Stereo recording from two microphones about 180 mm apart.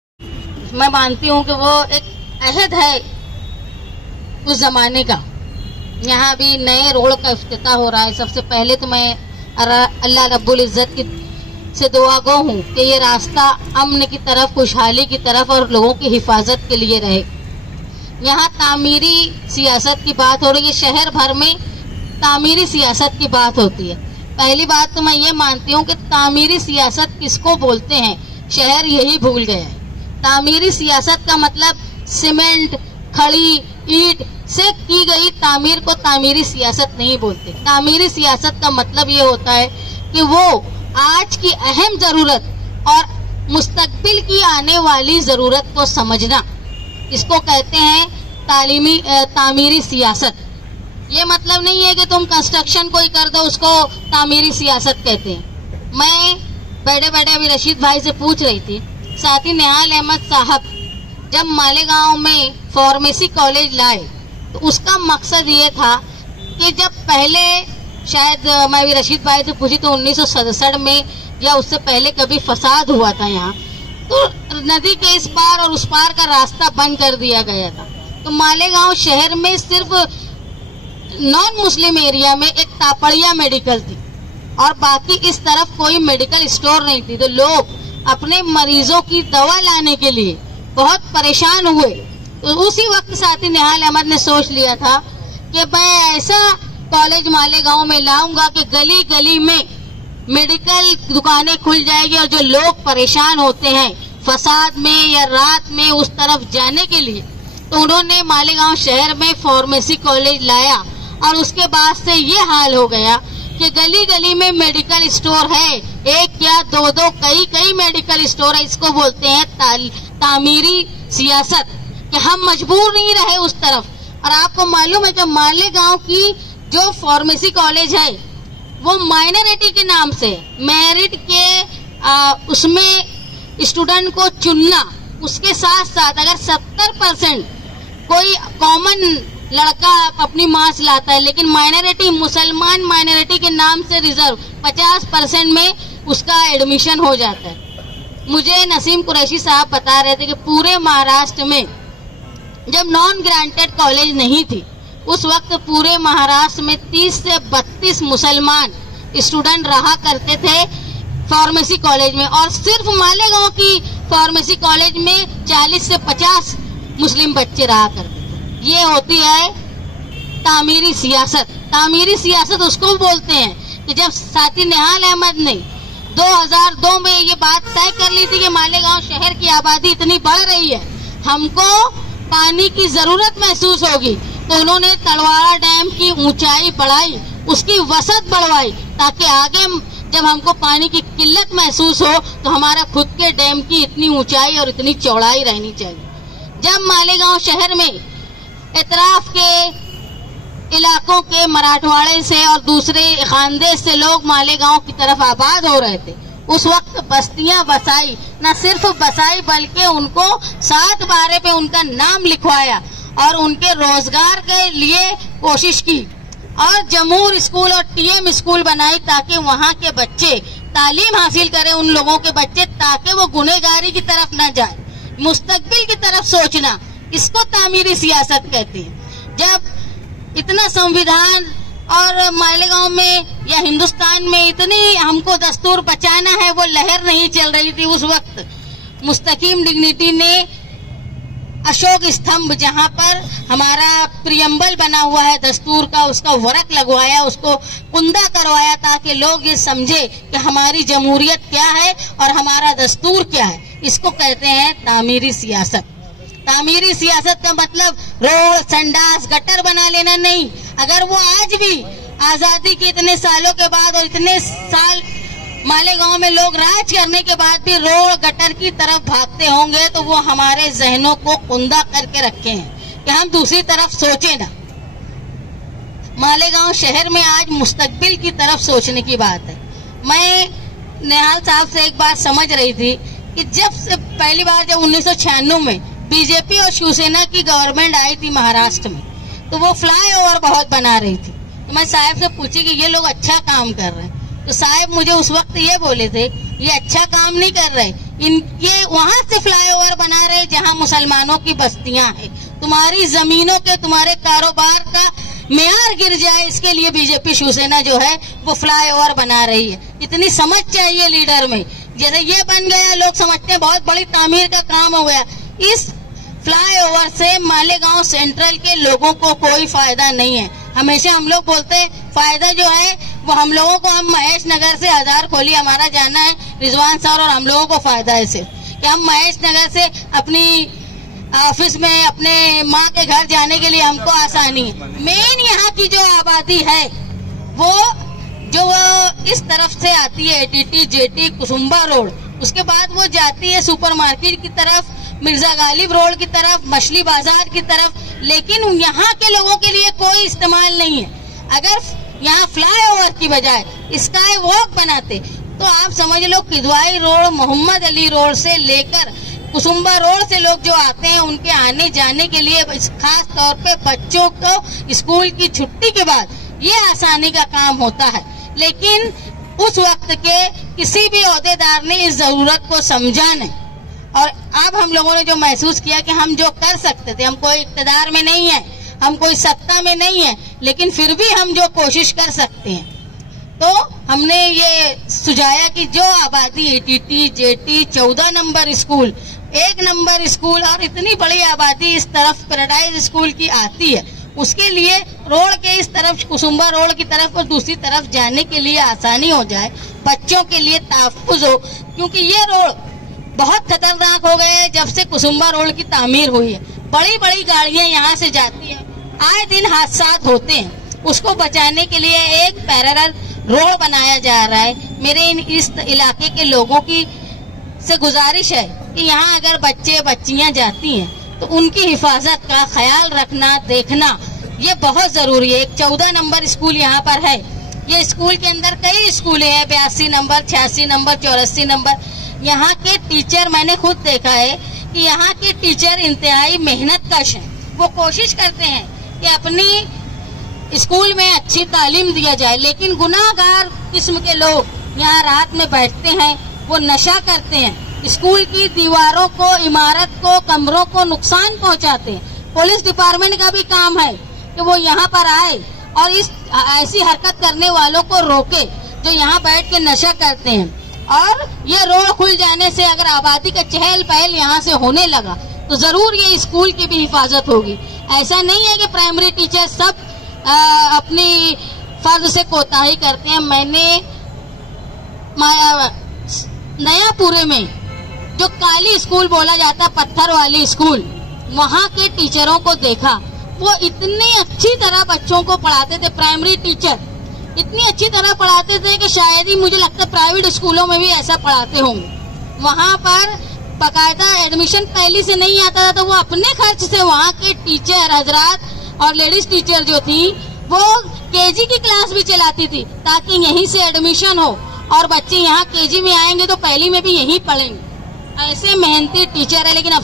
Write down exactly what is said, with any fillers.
मैं मानती हूँ कि वो एक अहद है उस जमाने का। यहाँ भी नए रोड का इफ्तिताह हो रहा है। सबसे पहले तो मैं अल्लाह रब्बुल इज़्ज़त की से दुआ गो हूँ कि ये रास्ता अमन की तरफ, खुशहाली की तरफ और लोगों की हिफाजत के लिए रहे। यहाँ तामीरी सियासत की बात हो रही है, शहर भर में तामीरी सियासत की बात होती है। पहली बात तो मैं ये मानती हूँ कि तामीरी सियासत किसको बोलते हैं, शहर यही भूल गया है। तामीरी सियासत का मतलब सीमेंट, खड़ी, ईंट से की गई तामीर को तामीरी सियासत नहीं बोलते। तामीरी सियासत का मतलब ये होता है कि वो आज की अहम जरूरत और मुस्तकबिल की आने वाली जरूरत को समझना, इसको कहते हैं तालीमी तामीरी सियासत। ये मतलब नहीं है कि तुम कंस्ट्रक्शन कोई कर दो उसको तामीरी सियासत कहते हैं। मैं बैठे बैठे अभी रशीद भाई से पूछ रही थी, साथी निहाल अहमद साहब जब मालेगांव में फार्मेसी कॉलेज लाए तो उसका मकसद ये था कि जब पहले, शायद मैं भी रशीद भाई से पूछी तो उन्नीस सौ सड़सठ में या उससे पहले कभी फसाद हुआ था यहाँ, तो नदी के इस पार और उस पार का रास्ता बंद कर दिया गया था। तो मालेगांव शहर में सिर्फ नॉन मुस्लिम एरिया में एक तापड़िया मेडिकल थी और बाकी इस तरफ कोई मेडिकल स्टोर नहीं थी। तो लोग अपने मरीजों की दवा लाने के लिए बहुत परेशान हुए। तो उसी वक्त साथी निहाल अहमद ने सोच लिया था कि मैं ऐसा कॉलेज मालेगांव में लाऊंगा कि गली गली में मेडिकल दुकानें खुल जाएगी और जो लोग परेशान होते हैं फसाद में या रात में उस तरफ जाने के लिए, तो उन्होंने मालेगांव शहर में फार्मेसी कॉलेज लाया और उसके बाद से ये हाल हो गया कि गली गली में मेडिकल स्टोर है, एक या दो दो कई कई मेडिकल स्टोर है। इसको बोलते हैं ता, तामीरी सियासत, कि हम मजबूर नहीं रहे उस तरफ। और आपको मालूम है कि मालेगांव की जो फार्मेसी कॉलेज है वो माइनॉरिटी के नाम से, मेरिट के आ, उसमें स्टूडेंट को चुनना, उसके साथ साथ अगर सत्तर परसेंट कोई कॉमन लड़का अपनी मार्क्स लाता है लेकिन माइनॉरिटी, मुसलमान माइनॉरिटी के नाम से रिजर्व पचास परसेंट में उसका एडमिशन हो जाता है। मुझे नसीम कुरैशी साहब बता रहे थे कि पूरे महाराष्ट्र में जब नॉन ग्रांटेड कॉलेज नहीं थी उस वक्त पूरे महाराष्ट्र में तीस से बत्तीस मुसलमान स्टूडेंट रहा करते थे फार्मेसी कॉलेज में, और सिर्फ मालेगांव की फार्मेसी कॉलेज में चालीस से पचास मुस्लिम बच्चे रहा करते थे। ये होती है तामीरी सियासत। तामीरी सियासत उसको बोलते हैं कि जब साथी निहाल अहमद ने दो हज़ार दो में ये बात तय कर ली थी कि मालेगांव शहर की आबादी इतनी बढ़ रही है, हमको पानी की जरूरत महसूस होगी, तो उन्होंने तलवाड़ा डैम की ऊंचाई बढ़ाई, उसकी वसत बढ़वाई, ताकि आगे जब हमको पानी की किल्लत महसूस हो तो हमारा खुद के डैम की इतनी ऊंचाई और इतनी चौड़ाई रहनी चाहिए। जब मालेगांव शहर में इतराफ के इलाकों के मराठवाड़े से और दूसरे खानदेश से लोग मालेगांव की तरफ आबाद हो रहे थे, उस वक्त बस्तियां बसाई, न सिर्फ बसाई बल्कि उनको सात बारे पे उनका नाम लिखवाया और उनके रोजगार के लिए कोशिश की और जमूर स्कूल और टीएम स्कूल बनाई ताकि वहाँ के बच्चे तालीम हासिल करें, उन लोगों के बच्चे, ताकि वो गुनहगारी की तरफ न जाए, मुस्तकबिल की तरफ सोचना, इसको तामीरी सियासत कहते हैं। जब इतना संविधान और मालेगांव में या हिंदुस्तान में इतनी हमको दस्तूर बचाना है वो लहर नहीं चल रही थी, उस वक्त मुस्तकीम डिग्निटी ने अशोक स्तंभ जहां पर हमारा प्रियम्बल बना हुआ है दस्तूर का, उसका वरक लगवाया, उसको कुंदा करवाया ताकि लोग ये समझे कि हमारी जमहूरियत क्या है और हमारा दस्तूर क्या है। इसको कहते हैं तामीरी सियासत। तामीरी सियासत का मतलब रोड, संडास, गटर बना लेना नहीं। अगर वो आज भी आजादी के इतने सालों के बाद और इतने साल मालेगांव में लोग राज करने के बाद भी रोड गटर की तरफ भागते होंगे तो वो हमारे जहनों को कुंदा करके रखे हैं कि हम दूसरी तरफ सोचे ना। मालेगांव शहर में आज मुस्तकबिल की तरफ सोचने की बात है। मैं निहाल साहब से एक बात समझ रही थी कि जब से पहली बार जब उन्नीस सौ छियानवे में बीजेपी और शिवसेना की गवर्नमेंट आई थी महाराष्ट्र में, तो वो फ्लाईओवर बहुत बना रही थी। तो मैं साहब से पूछी कि ये लोग अच्छा काम कर रहे हैं, तो साहब मुझे उस वक्त ये बोले थे ये अच्छा काम नहीं कर रहे, इन ये वहाँ से फ्लाईओवर बना रहे जहाँ मुसलमानों की बस्तियां हैं। तुम्हारी जमीनों के तुम्हारे कारोबार का मेयार गिर जाए, इसके लिए बीजेपी शिवसेना जो है वो फ्लाईओवर बना रही है। इतनी समझ चाहिए लीडर में। जैसे ये बन गया, लोग समझते हैं बहुत बड़ी तामीर का काम हो गया। इस फ्लाईओवर से मालेगांव सेंट्रल के लोगों को कोई फायदा नहीं है। हमेशा हम लोग बोलते हैं फायदा जो है वो हम लोगों को, हम महेश नगर से हजार खोली हमारा जाना है रिजवान सर, और हम लोगों को फायदा है सिर्फ कि हम महेश नगर से अपनी ऑफिस में अपने माँ के घर जाने के लिए हमको आसानी है। मेन यहाँ की जो आबादी है वो जो वो इस तरफ से आती है टीटी जेटी कुसुम्बा रोड, उसके बाद वो जाती है सुपर मार्केट की तरफ, मिर्जा गालिब रोड की तरफ, मछली बाजार की तरफ, लेकिन यहाँ के लोगों के लिए कोई इस्तेमाल नहीं है। अगर यहाँ फ्लाईओवर की बजाय स्काई वॉक बनाते तो आप समझ लो किदवाई रोड, मोहम्मद अली रोड से लेकर कुसुम्बा रोड से लोग जो आते हैं उनके आने जाने के लिए, खास तौर पे बच्चों को स्कूल की छुट्टी के बाद ये आसानी का काम होता है। लेकिन उस वक्त के किसी भी ओहदेदार ने इस जरूरत को समझा नहीं, और अब हम लोगों ने जो महसूस किया कि हम जो कर सकते थे, हम कोई इक़्तिदार में नहीं है, हम कोई सत्ता में नहीं है, लेकिन फिर भी हम जो कोशिश कर सकते हैं, तो हमने ये सुझाया कि जो आबादी टीटी जेटी चौदह नंबर स्कूल, एक नंबर स्कूल और इतनी बड़ी आबादी इस तरफ पैराडाइज स्कूल की आती है, उसके लिए रोड के इस तरफ कुसुम्बा रोड की तरफ और दूसरी तरफ जाने के लिए आसानी हो जाए, बच्चों के लिए तहफ़्फ़ुज़ हो, क्योंकि ये रोड बहुत खतरनाक हो गए हैं। जब से कुसुम्बा रोड की तामीर हुई है, बड़ी बड़ी गाड़ियां यहाँ से जाती हैं, आए दिन हादसा होते हैं। उसको बचाने के लिए एक पैरेलल रोड बनाया जा रहा है। मेरे इन इस इलाके के लोगों की से गुजारिश है कि यहाँ अगर बच्चे बच्चियां जाती हैं तो उनकी हिफाजत का ख्याल रखना, देखना ये बहुत जरूरी है। एक चौदह नंबर स्कूल यहाँ पर है, ये स्कूल के अंदर कई स्कूलें हैं, बयासी नंबर, छियासी नंबर, चौरासी नंबर। यहाँ के टीचर, मैंने खुद देखा है कि यहाँ के टीचर इंतहाई मेहनत कश हैं। वो कोशिश करते हैं कि अपनी स्कूल में अच्छी तालीम दिया जाए, लेकिन गुनाहगार किस्म के लोग यहाँ रात में बैठते हैं, वो नशा करते हैं, स्कूल की दीवारों को, इमारत को, कमरों को नुकसान पहुँचाते हैं। पुलिस डिपार्टमेंट का भी काम है कि वो यहाँ पर आए और इस ऐसी हरकत करने वालों को रोके जो यहाँ बैठ के नशा करते हैं। और ये रोड खुल जाने से अगर आबादी का चहल पहल यहाँ से होने लगा तो जरूर ये स्कूल की भी हिफाजत होगी। ऐसा नहीं है कि प्राइमरी टीचर सब आ, अपनी फर्ज से कोताही करते हैं। मैंने नयापुरे में जो काली स्कूल बोला जाता है, पत्थर वाली स्कूल, वहाँ के टीचरों को देखा, वो इतनी अच्छी तरह बच्चों को पढ़ाते थे। प्राइमरी टीचर इतनी अच्छी तरह पढ़ाते थे कि शायद ही मुझे लगता है प्राइवेट स्कूलों में भी ऐसा पढ़ाते होंगे। वहाँ पर बाकायदा एडमिशन पहले से नहीं आता था, तो वो अपने खर्च से वहाँ के टीचर हजरात और लेडीज टीचर जो थी वो केजी की क्लास भी चलाती थी ताकि यहीं से एडमिशन हो और बच्चे यहाँ केजी में आएंगे तो पहली में भी यहीं पढ़ेंगे। ऐसे मेहनती टीचर है, लेकिन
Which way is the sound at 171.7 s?
20° left (ahead or behind).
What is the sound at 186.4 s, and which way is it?
A child's voice, 20° left (ahead or behind).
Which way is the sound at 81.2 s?
20° left (ahead or behind).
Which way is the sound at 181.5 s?
20° left (ahead or behind).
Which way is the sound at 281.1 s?
40° left (ahead or behind).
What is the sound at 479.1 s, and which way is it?
A woman's voice, 20° left (ahead or behind).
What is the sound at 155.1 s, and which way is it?
A woman's voice, 20° left (ahead or behind).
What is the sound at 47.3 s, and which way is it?
A child's voice, 20° left (ahead or behind).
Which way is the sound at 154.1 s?
5° right (ahead or behind).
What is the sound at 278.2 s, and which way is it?
A woman's voice, 40° left (ahead or behind).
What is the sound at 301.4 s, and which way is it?
A woman's voice, 40° left (ahead or behind).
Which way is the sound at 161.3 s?
20° left (ahead or behind).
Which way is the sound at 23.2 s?
25° left (ahead or behind).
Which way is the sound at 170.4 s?
20° left (ahead or behind).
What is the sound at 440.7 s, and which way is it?
A woman's voice, 35° left (ahead or behind).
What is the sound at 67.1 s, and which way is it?
A woman's voice, 20° left (ahead or behind).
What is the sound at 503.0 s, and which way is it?
A woman's voice, 20° left (ahead or behind).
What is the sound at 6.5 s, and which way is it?
A woman's voice, 20° left (ahead or behind).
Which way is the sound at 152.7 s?
20° left (ahead or behind).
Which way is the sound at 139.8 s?
20° left (ahead or behind).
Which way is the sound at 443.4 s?
15° left (ahead or behind).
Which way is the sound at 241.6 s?
40° left (ahead or behind).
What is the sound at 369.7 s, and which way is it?
A woman's voice, 40° left (ahead or behind).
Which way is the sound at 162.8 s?
20° left (ahead or behind).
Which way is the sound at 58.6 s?
25° left (ahead or behind).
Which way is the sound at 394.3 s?
40° left (ahead or behind).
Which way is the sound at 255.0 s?
40° left (ahead or behind).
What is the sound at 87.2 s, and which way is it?
A woman's voice, 20° left (ahead or behind).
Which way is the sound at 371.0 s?
40° left (ahead or behind).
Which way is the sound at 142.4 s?
20° left (ahead or behind).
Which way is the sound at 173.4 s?
20° left (ahead or behind).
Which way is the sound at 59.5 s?
25° left (ahead or behind).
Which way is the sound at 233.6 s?
35° left (ahead or behind).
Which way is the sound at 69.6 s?
20° left (ahead or behind).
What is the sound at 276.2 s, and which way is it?
A man's voice, 40° left (ahead or behind).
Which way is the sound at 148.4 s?
20° left (ahead or behind).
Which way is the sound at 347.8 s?
40° left (ahead or behind).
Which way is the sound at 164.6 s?
20° left (ahead or behind).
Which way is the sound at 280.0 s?
40° left (ahead or behind).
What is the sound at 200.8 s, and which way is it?
A woman's voice, 20° left (ahead or behind).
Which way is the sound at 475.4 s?
20° left (ahead or behind).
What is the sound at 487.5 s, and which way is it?
A woman's voice, 20° left (ahead or behind).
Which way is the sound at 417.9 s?
40° left (ahead or behind).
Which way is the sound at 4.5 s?
20° left (ahead or behind).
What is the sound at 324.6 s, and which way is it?
Speech, 40° left (ahead or behind).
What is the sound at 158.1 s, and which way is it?
A woman's voice, 20° left (ahead or behind).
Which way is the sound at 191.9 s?
20° left (ahead or behind).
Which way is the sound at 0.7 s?
10° left (ahead or behind).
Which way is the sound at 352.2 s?
40° left (ahead or behind).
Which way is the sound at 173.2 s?
Centre (ahead or behind).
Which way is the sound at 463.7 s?
20° left (ahead or behind).